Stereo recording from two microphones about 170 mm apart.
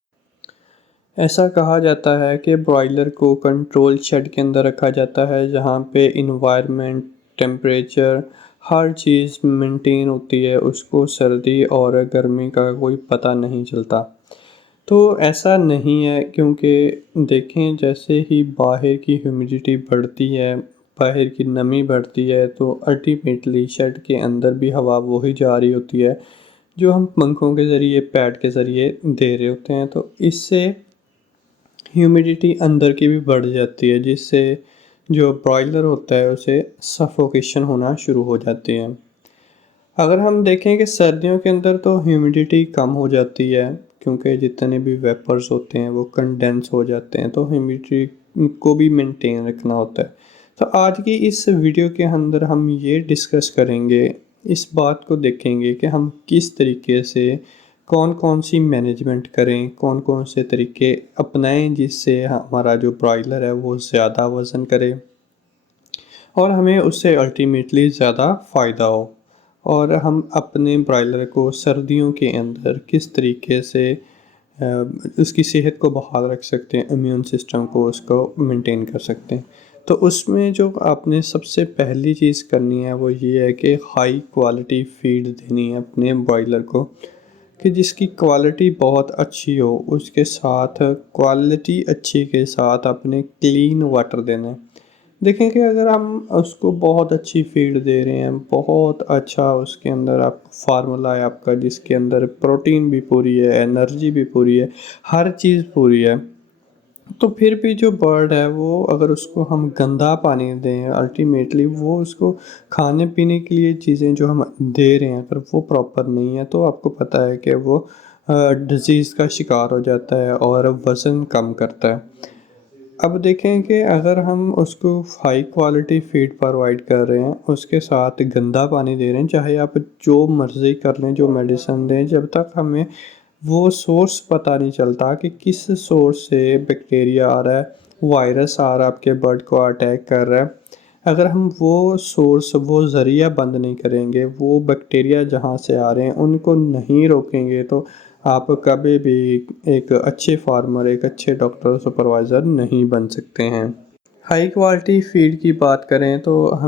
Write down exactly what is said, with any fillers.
ऐसा कहा जाता है कि ब्रॉयलर को कंट्रोल शेड के अंदर रखा जाता है जहाँ पे इन्वायरमेंट, टेम्परेचर, हर चीज़ मेंटेन होती है, उसको सर्दी और गर्मी का कोई पता नहीं चलता। तो ऐसा नहीं है, क्योंकि देखें जैसे ही बाहर की ह्यूमिडिटी बढ़ती है, बाहर की नमी बढ़ती है, तो अल्टीमेटली शेड के अंदर भी हवा वही जा रही होती है जो हम पंखों के ज़रिए, पैड के ज़रिए दे रहे होते हैं। तो इससे ह्यूमिडिटी अंदर की भी बढ़ जाती है, जिससे जो ब्रॉयलर होता है उसे सफोकेशन होना शुरू हो जाती है। अगर हम देखें कि सर्दियों के अंदर तो ह्यूमिडिटी कम हो जाती है, क्योंकि जितने भी वेपर्स होते हैं वो कंडेंस हो जाते हैं, तो ह्यूमिडिटी को भी मेंटेन रखना होता है। तो आज की इस वीडियो के अंदर हम ये डिस्कस करेंगे, इस बात को देखेंगे कि हम किस तरीके से कौन कौन सी मैनेजमेंट करें, कौन कौन से तरीके अपनाएं जिससे हमारा जो ब्रॉयलर है वो ज़्यादा वज़न करे और हमें उससे अल्टीमेटली ज़्यादा फ़ायदा हो, और हम अपने ब्रॉयलर को सर्दियों के अंदर किस तरीके से उसकी सेहत को बहाल रख सकते हैं, इम्यून सिस्टम को उसको मेंटेन कर सकते हैं। तो उसमें जो आपने सबसे पहली चीज़ करनी है वो ये है कि हाई क्वालिटी फीड देनी है अपने ब्रॉयलर को, कि जिसकी क्वालिटी बहुत अच्छी हो, उसके साथ क्वालिटी अच्छी के साथ अपने क्लीन वाटर देना है। देखें कि अगर हम उसको बहुत अच्छी फीड दे रहे हैं, बहुत अच्छा उसके अंदर आप फार्मूला है आपका जिसके अंदर प्रोटीन भी पूरी है, एनर्जी भी पूरी है, हर चीज़ पूरी है, तो फिर भी जो बर्ड है वो अगर उसको हम गंदा पानी दें, अल्टीमेटली वो उसको खाने पीने के लिए चीज़ें जो हम दे रहे हैं अगर वो प्रॉपर नहीं है, तो आपको पता है कि वो डिज़ीज़ का शिकार हो जाता है और वज़न कम करता है। अब देखें कि अगर हम उसको हाई क्वालिटी फीड प्रोवाइड कर रहे हैं, उसके साथ गंदा पानी दे रहे हैं, चाहे आप जो मर्ज़ी कर लें, जो मेडिसिन दें, जब तक हमें वो सोर्स पता नहीं चलता कि किस सोर्स से बैक्टीरिया आ रहा है, वायरस आ रहा है, आपके बर्ड को अटैक कर रहा है, अगर हम वो सोर्स, वो ज़रिया बंद नहीं करेंगे, वो बैक्टीरिया जहाँ से आ रहे हैं उनको नहीं रोकेंगे, तो आप कभी भी एक अच्छे फार्मर, एक अच्छे डॉक्टर, सुपरवाइज़र नहीं बन सकते हैं। हाई क्वालिटी फीड की बात करें तो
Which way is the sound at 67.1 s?
45° left (ahead or behind).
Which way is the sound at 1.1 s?
40° left (ahead or behind).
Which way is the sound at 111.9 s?
40° left (ahead or behind).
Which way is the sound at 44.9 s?
45° left (ahead or behind).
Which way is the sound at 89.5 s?
40° left (ahead or behind).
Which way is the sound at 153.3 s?
30° left (ahead or behind).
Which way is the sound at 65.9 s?
40° left (ahead or behind).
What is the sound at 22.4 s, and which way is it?
Speech, 30° left (ahead or behind).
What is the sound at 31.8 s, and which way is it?
Speech, 45° left (ahead or behind).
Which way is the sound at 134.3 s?
40° left (ahead or behind).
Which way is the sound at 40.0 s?
40° left (ahead or behind).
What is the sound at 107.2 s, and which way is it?
Speech, 45° left (ahead or behind).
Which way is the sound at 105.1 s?
50° left (ahead or behind).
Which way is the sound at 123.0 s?
45° left (ahead or behind).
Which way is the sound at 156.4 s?
45° left (ahead or behind).